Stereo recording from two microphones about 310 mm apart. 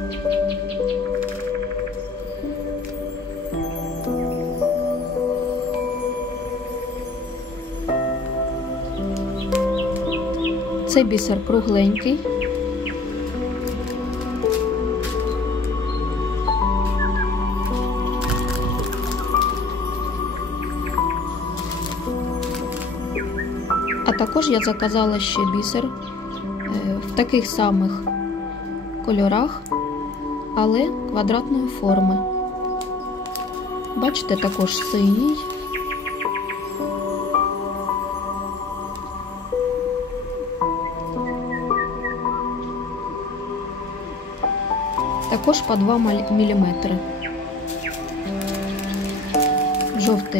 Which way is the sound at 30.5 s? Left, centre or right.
Centre.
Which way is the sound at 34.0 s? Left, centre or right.
Centre.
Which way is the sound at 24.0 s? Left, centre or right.
Centre.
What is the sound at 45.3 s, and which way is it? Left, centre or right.
Speech, centre.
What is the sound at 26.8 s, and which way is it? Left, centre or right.
Speech, centre.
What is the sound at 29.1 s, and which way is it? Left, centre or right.
Speech, centre.